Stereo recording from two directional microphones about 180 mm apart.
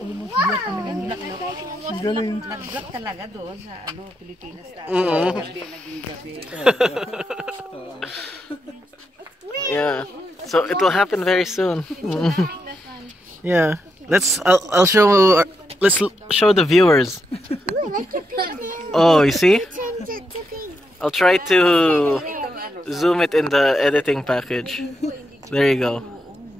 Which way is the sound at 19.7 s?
50° right (ahead or behind).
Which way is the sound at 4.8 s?
10° right (ahead or behind).